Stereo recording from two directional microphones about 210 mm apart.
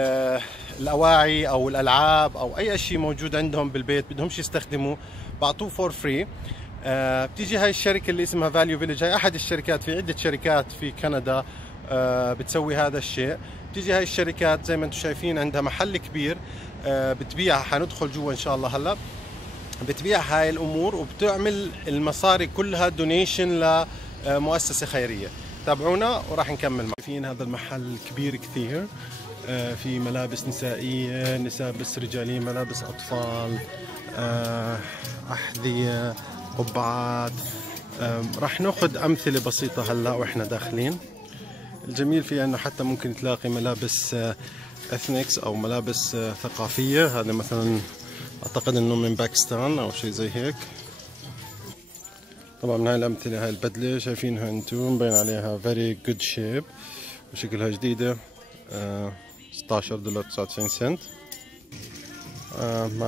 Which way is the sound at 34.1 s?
10° right (ahead or behind).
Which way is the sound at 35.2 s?
20° right (ahead or behind).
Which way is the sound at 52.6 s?
5° right (ahead or behind).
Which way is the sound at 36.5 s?
5° right (ahead or behind).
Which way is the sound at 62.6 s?
15° right (ahead or behind).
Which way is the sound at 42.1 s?
5° right (ahead or behind).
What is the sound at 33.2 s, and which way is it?
Speech, 25° right (ahead or behind).